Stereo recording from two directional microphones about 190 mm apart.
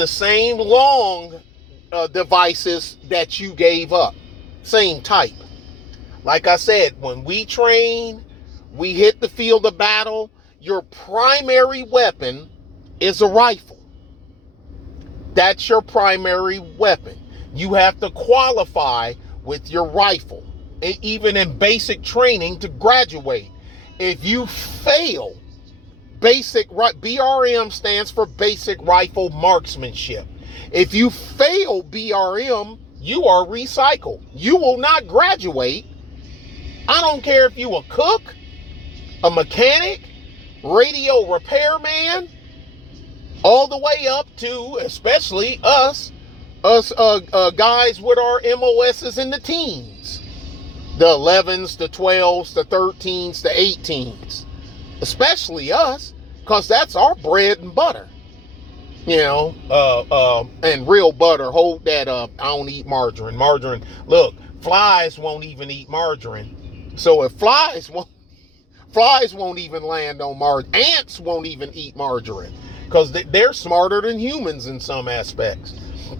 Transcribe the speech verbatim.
the same long uh, devices that you gave up, same type. Like I said, when we train, we hit the field of battle, your primary weapon is a rifle. That's your primary weapon. You have to qualify with your rifle, and even in basic training to graduate. If you fail basic, B R M stands for basic rifle marksmanship. If you fail B R M, you are recycled. You will not graduate. I don't care if you a cook, a mechanic, radio repairman, all the way up to, especially us, us uh, uh, guys with our M O Ss in the teens, the elevens, the twelves, the thirteens, the eighteens, especially us, because that's our bread and butter. You know, uh, uh, and real butter, hold that up. I don't eat margarine. Margarine, look, flies won't even eat margarine. So if flies won't, flies won't even land on margarine. Ants won't even eat margarine because they're smarter than humans in some aspects.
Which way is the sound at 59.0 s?
15° left (ahead or behind).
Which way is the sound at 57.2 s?
15° left (ahead or behind).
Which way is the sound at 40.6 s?
15° left (ahead or behind).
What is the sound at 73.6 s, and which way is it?
A man's voice, 10° left (ahead or behind).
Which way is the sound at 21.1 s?
30° left (ahead or behind).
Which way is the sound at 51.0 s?
15° left (ahead or behind).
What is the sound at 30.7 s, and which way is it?
Speech, 15° left (ahead or behind).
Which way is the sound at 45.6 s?
30° left (ahead or behind).